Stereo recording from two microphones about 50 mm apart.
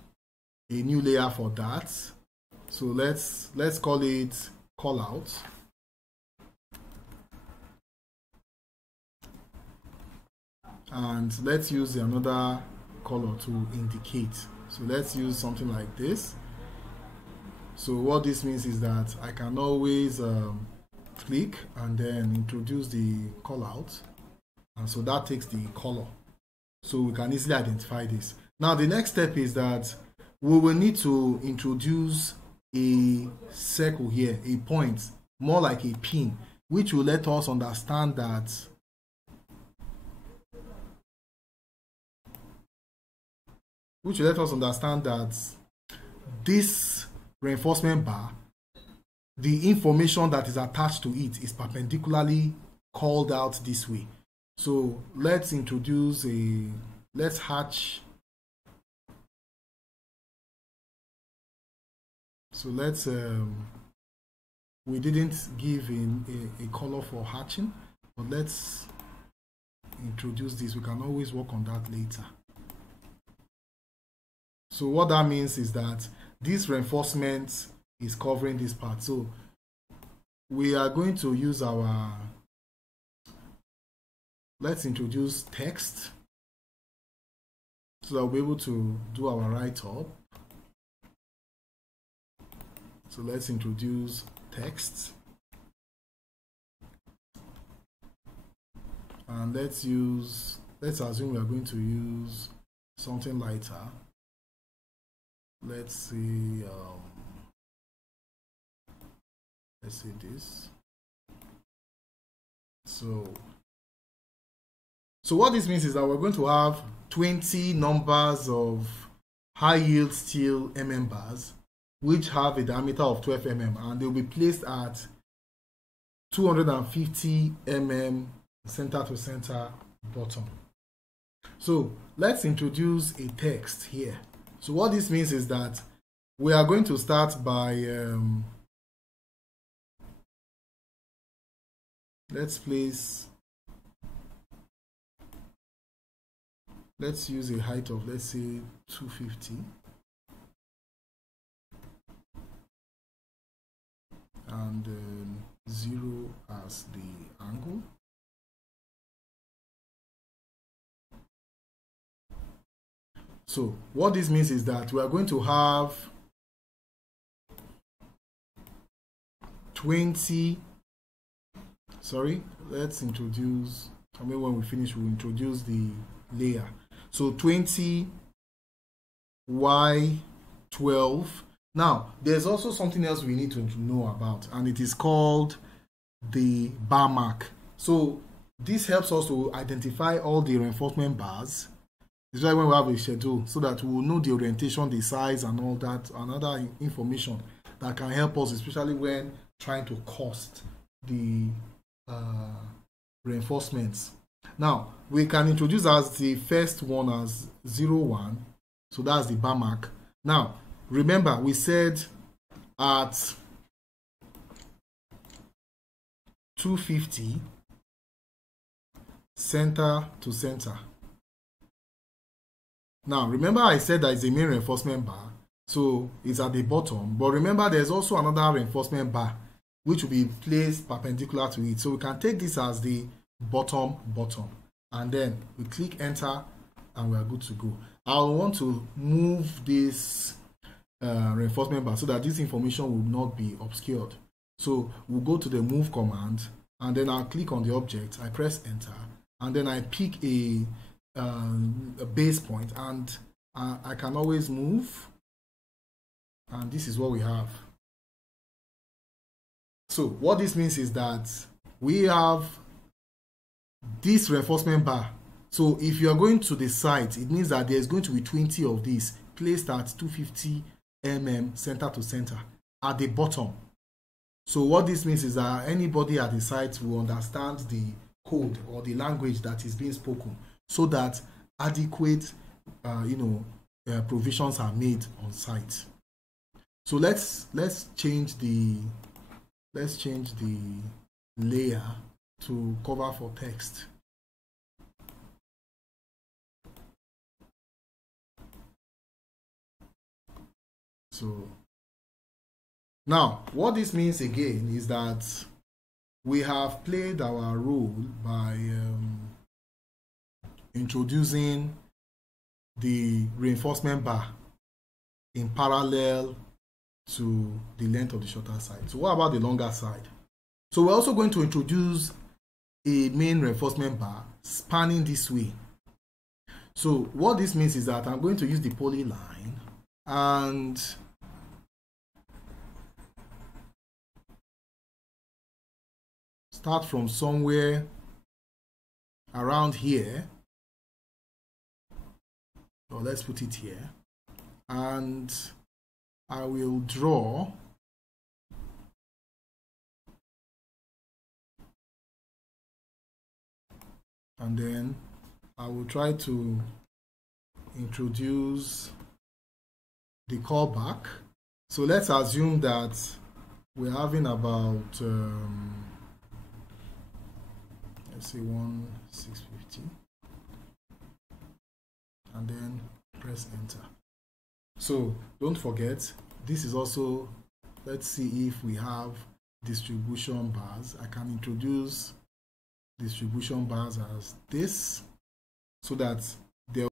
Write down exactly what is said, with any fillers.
a new layer for that. So let's let's call it call out. And let's use another color to indicate. So let's use something like this. So what this means is that I can always um, click and then introduce the call out, and so that takes the color. So we can easily identify this. Now the next step is that we will need to introduce a circle here, a point, more like a pin, which will let us understand that which will let us understand that this reinforcement bar, the information that is attached to it is perpendicularly called out this way. So let's introduce a, let's hatch. So let's, um, we didn't give in a, a color for hatching, but let's introduce this. We can always work on that later. So what that means is that this reinforcement is covering this part. So we are going to use our, let's introduce text so that we'll be able to do our write-up. So let's introduce text. And let's use, let's assume we are going to use something lighter. Let's see, um, let's see this. So, so what this means is that we're going to have twenty numbers of high yield steel M M bars, which have a diameter of twelve millimeters, and they'll be placed at two hundred fifty millimeters center to center bottom. So let's introduce a text here. So what this means is that we are going to start by, um, let's place, let's use a height of, let's say, two fifty. And um, zero as the angle. So what this means is that we are going to have twenty, sorry, let's introduce, I mean when we finish we'll introduce the layer. So twenty Y twelve. Now there's also something else we need to know about, and it is called the bar mark. So this helps us to identify all the reinforcement bars. It's why when we have a schedule, so that we will know the orientation, the size, and all that, and other information that can help us, especially when trying to cost the uh, reinforcements. Now we can introduce as the first one as zero one, So that's the bar mark. Now, remember we said at two fifty, center to center. Now, remember I said that it's a main reinforcement bar, so it's at the bottom. But remember there's also another reinforcement bar which will be placed perpendicular to it. So we can take this as the bottom bottom. And then we click enter and we are good to go. I want to move this uh, reinforcement bar so that this information will not be obscured. So we'll go to the move command and then I'll click on the object. I press enter and then I pick a, uh, a base point and uh, I can always move. And this is what we have. So what this means is that we have this reinforcement bar. So if you are going to the site, it means that there's going to be twenty of these placed at two fifty millimeters center to center at the bottom. So what this means is that anybody at the site will understand the code or the language that is being spoken, so that adequate, uh, you know, uh, provisions are made on site. So let's let's change the let's change the layer to cover for text. So now what this means again is that we have played our role by um, introducing the reinforcement bar in parallel to the length of the shorter side. So what about the longer side? So we're also going to introduce a main reinforcement bar spanning this way. So what this means is that I'm going to use the polyline and start from somewhere around here. So let's put it here and I will draw and then I will try to introduce the callback. So let's assume that we're having about um, let's say one six fifty and then press enter. So don't forget, this is also, let's see if we have distribution bars. I can introduce distribution bars as this so that there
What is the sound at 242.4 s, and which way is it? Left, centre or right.
Speech, centre.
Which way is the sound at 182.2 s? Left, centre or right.
Centre.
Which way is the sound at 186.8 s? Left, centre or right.
Centre.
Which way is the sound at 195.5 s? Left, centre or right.
Centre.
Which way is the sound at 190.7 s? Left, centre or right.
Centre.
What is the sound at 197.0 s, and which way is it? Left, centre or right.
Speech, right.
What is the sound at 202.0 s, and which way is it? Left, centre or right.
Speech, centre.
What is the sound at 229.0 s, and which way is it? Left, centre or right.
Speech, centre.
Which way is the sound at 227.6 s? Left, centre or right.
Centre.